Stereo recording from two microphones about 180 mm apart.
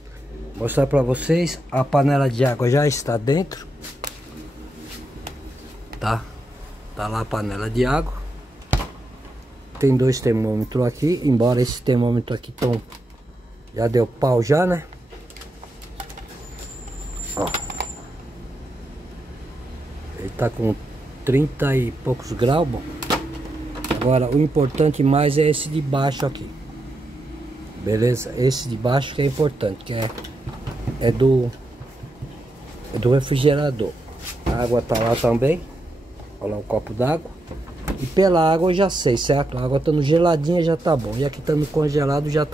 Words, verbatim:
Vou mostrar para vocês, a panela de água já está dentro, tá? Tá lá a panela de água. Tem dois termômetros aqui, embora esse termômetro aqui tão, já deu pau já, né? Ó, ele tá com trinta e poucos graus, bom. Agora o importante mais é esse de baixo aqui, beleza? Esse de baixo que é importante, que é, é do é do refrigerador. A água tá lá também, olha lá um copo d'água. E pela água eu já sei, certo? A água tá no geladinha, já tá bom. E aqui tá no congelado, já tá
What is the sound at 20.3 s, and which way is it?
Speech, 10° right (ahead or behind).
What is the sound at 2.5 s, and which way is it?
Speech, 15° left (ahead or behind).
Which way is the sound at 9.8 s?
15° right (ahead or behind).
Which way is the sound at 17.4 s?
15° right (ahead or behind).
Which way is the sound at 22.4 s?
30° right (ahead or behind).